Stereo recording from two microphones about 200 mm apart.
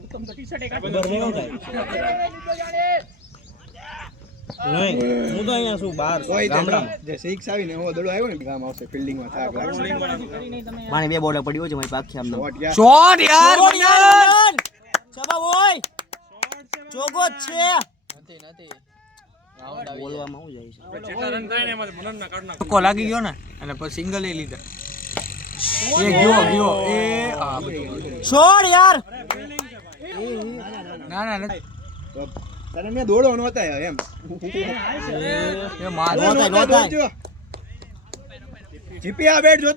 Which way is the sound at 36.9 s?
45° right (ahead or behind).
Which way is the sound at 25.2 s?
45° left (ahead or behind).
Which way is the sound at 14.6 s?
30° left (ahead or behind).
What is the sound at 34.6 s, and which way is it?
Speech, 55° right (ahead or behind).